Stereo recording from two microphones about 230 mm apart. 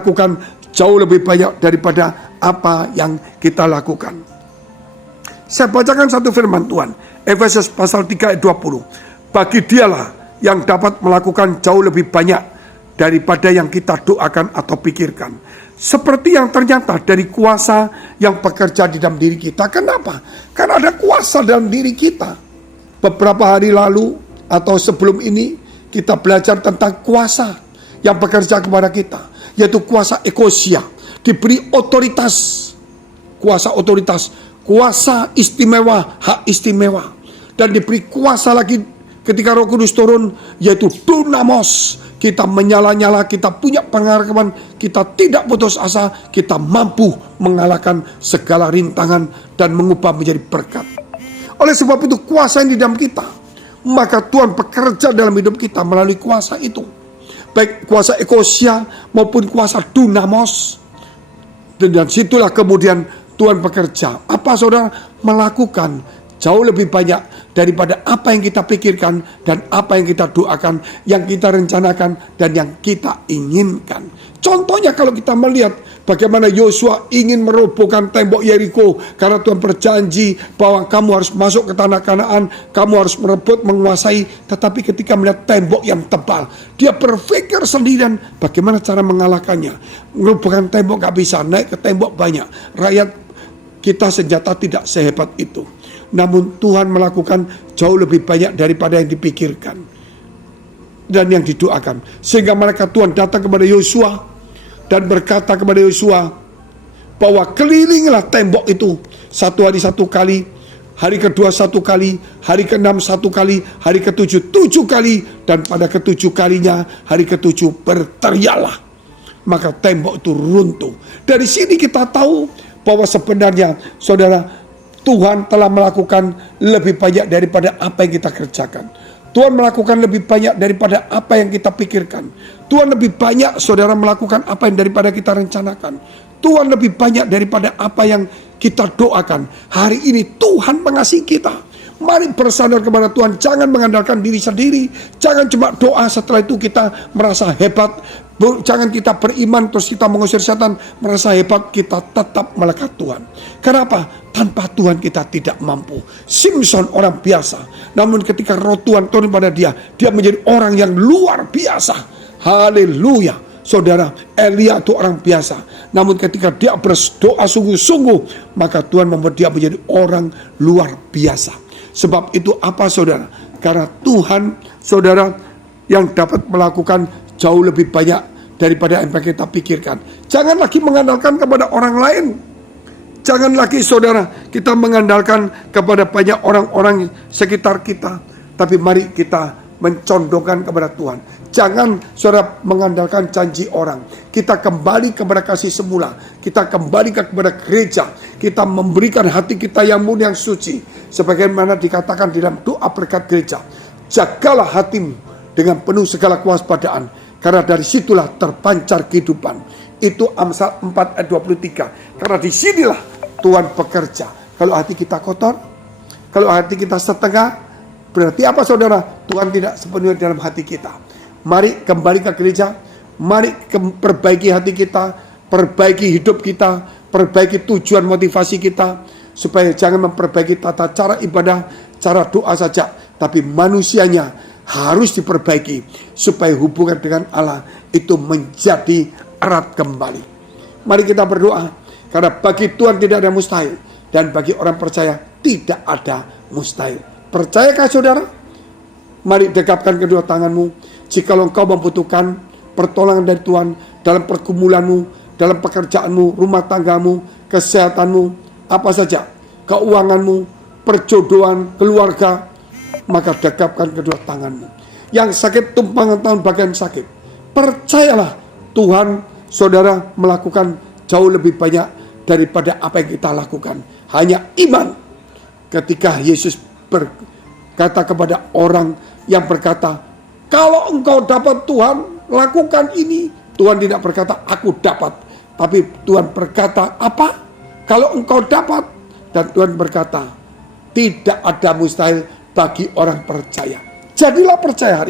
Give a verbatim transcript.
lakukan jauh lebih banyak daripada apa yang kita lakukan. Saya bacakan satu firman Tuhan, Efesus pasal tiga ayat dua puluh. Bagi dialah yang dapat melakukan jauh lebih banyak daripada yang kita doakan atau pikirkan. Seperti yang ternyata dari kuasa yang bekerja di dalam diri kita. Kenapa? Karena ada kuasa dalam diri kita. Beberapa hari lalu atau sebelum ini kita belajar tentang kuasa yang bekerja kepada kita, yaitu kuasa ekosia. Diberi otoritas, kuasa otoritas, kuasa istimewa, hak istimewa. Dan diberi kuasa lagi ketika Roh Kudus turun, yaitu dunamos. Kita menyala-nyala, kita punya pengharapan, kita tidak putus asa, kita mampu mengalahkan segala rintangan dan mengubah menjadi berkat. Oleh sebab itu kuasa yang di dalam kita, maka Tuhan bekerja dalam hidup kita melalui kuasa itu. Baik kuasa ekosia maupun kuasa dunamos. Dan situlah kemudian Tuhan bekerja. Apa saudara? Melakukan jauh lebih banyak daripada apa yang kita pikirkan dan apa yang kita doakan, yang kita rencanakan dan yang kita inginkan. Contohnya kalau kita melihat bagaimana Yosua ingin merobohkan tembok Yeriko, karena Tuhan berjanji bahwa kamu harus masuk ke tanah Kanaan, kamu harus merebut, menguasai. Tetapi ketika melihat tembok yang tebal, dia berpikir sendirian bagaimana cara mengalahkannya. Merobohkan tembok gak bisa, naik ke tembok banyak. Rakyat kita senjata tidak sehebat itu. Namun Tuhan melakukan jauh lebih banyak daripada yang dipikirkan dan yang didoakan. Sehingga malaikat Tuhan datang kepada Yosua dan berkata kepada Yosua bahwa kelilinglah tembok itu. Satu hari satu kali, hari kedua satu kali, hari keenam satu kali, hari ketujuh tujuh kali, dan pada ketujuh kalinya, hari ketujuh berteriaklah. Maka tembok itu runtuh. Dari sini kita tahu bahwa sebenarnya saudara, Tuhan telah melakukan lebih banyak daripada apa yang kita kerjakan. Tuhan melakukan lebih banyak daripada apa yang kita pikirkan. Tuhan lebih banyak saudara melakukan apa yang daripada kita rencanakan. Tuhan lebih banyak daripada apa yang kita doakan. Hari ini Tuhan mengasihi kita. Mari bersandar kepada Tuhan. Jangan mengandalkan diri sendiri. Jangan cuma doa setelah itu kita merasa hebat. Jangan kita beriman terus kita mengusir setan, merasa hebat. Kita tetap melekat Tuhan. Kenapa? Tanpa Tuhan kita tidak mampu. Simpson orang biasa, namun ketika roh Tuhan turun pada dia, dia menjadi orang yang luar biasa. Haleluya. Saudara, Elia itu orang biasa, namun ketika dia berdoa sungguh-sungguh, maka Tuhan membuat dia menjadi orang luar biasa. Sebab itu apa saudara? Karena Tuhan saudara yang dapat melakukan jauh lebih banyak daripada yang kita pikirkan. Jangan lagi mengandalkan kepada orang lain. Jangan lagi saudara kita mengandalkan kepada banyak orang-orang sekitar kita. Tapi mari kita mencondongkan kepada Tuhan. Jangan saudara mengandalkan janji orang. Kita kembali kepada kasih semula. Kita kembali kepada gereja. Kita memberikan hati kita yang murni, yang suci. Sebagaimana dikatakan di dalam doa berkat gereja. Jagalah hatimu dengan penuh segala kewaspadaan, karena dari situlah terpancar kehidupan. Itu Amsal empat ayat dua puluh tiga. Karena disinilah Tuhan bekerja. Kalau hati kita kotor, kalau hati kita setengah, berarti apa saudara? Tuhan tidak sepenuhnya dalam hati kita. Mari kembali ke gereja. Mari perbaiki hati kita, perbaiki hidup kita, perbaiki tujuan motivasi kita, supaya jangan memperbaiki tata cara ibadah, cara doa saja, tapi manusianya harus diperbaiki supaya hubungan dengan Allah itu menjadi erat kembali. Mari kita berdoa, karena bagi Tuhan tidak ada mustahil, dan bagi orang percaya tidak ada mustahil. Percayakah saudara? Mari dekapkan kedua tanganmu. Jikalau engkau membutuhkan pertolongan dari Tuhan dalam pergumulanmu, dalam pekerjaanmu, rumah tanggamu, kesehatanmu, apa saja, keuanganmu, perjodohan, keluarga, maka dekapkan kedua tanganmu. Yang sakit tumpangan tangan bagian sakit, percayalah Tuhan saudara melakukan jauh lebih banyak daripada apa yang kita lakukan. Hanya iman. Ketika Yesus berkata kepada orang yang berkata, kalau engkau dapat Tuhan, lakukan ini. Tuhan tidak berkata, aku dapat. Tapi Tuhan berkata, apa? Kalau engkau dapat. Dan Tuhan berkata, tidak ada mustahil bagi orang percaya. Jadilah percaya hari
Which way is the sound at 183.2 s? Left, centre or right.
Centre.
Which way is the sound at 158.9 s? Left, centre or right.
Right.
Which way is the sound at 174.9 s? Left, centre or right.
Centre.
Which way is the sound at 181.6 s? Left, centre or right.
Centre.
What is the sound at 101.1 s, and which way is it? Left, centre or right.
Speech, right.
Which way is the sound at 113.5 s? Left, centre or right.
Right.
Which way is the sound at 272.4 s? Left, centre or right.
Right.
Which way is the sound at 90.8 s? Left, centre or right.
Right.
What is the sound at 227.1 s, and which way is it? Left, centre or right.
A woman's voice, centre.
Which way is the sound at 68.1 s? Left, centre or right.
Right.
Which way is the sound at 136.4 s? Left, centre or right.
Right.